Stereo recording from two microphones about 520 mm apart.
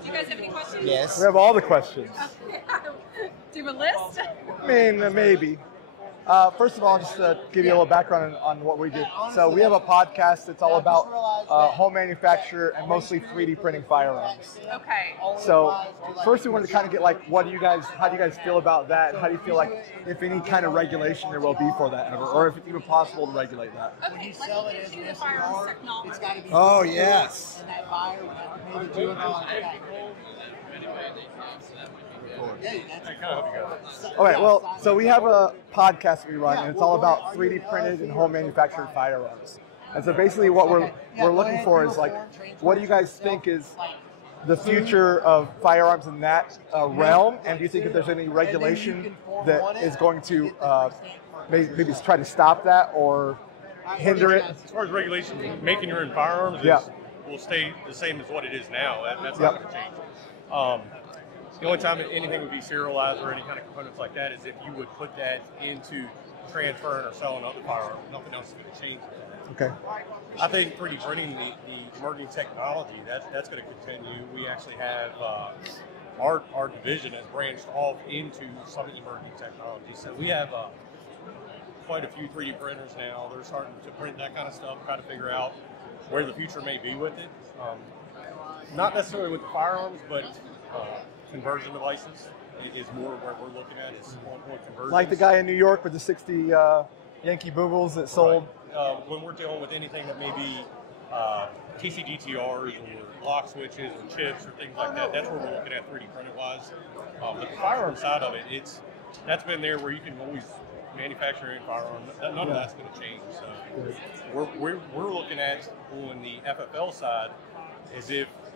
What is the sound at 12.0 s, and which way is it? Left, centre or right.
Speech, left.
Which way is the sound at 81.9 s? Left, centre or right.
Centre.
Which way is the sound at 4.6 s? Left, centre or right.
Left.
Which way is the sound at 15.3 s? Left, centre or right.
Left.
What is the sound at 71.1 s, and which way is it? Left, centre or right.
A man's voice, centre.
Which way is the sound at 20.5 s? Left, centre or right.
Left.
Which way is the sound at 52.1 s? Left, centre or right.
Left.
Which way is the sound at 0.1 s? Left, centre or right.
Right.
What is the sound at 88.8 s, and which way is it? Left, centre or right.
A man's voice, centre.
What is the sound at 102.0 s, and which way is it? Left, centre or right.
A man's voice, centre.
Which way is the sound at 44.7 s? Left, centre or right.
Left.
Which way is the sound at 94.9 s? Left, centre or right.
Left.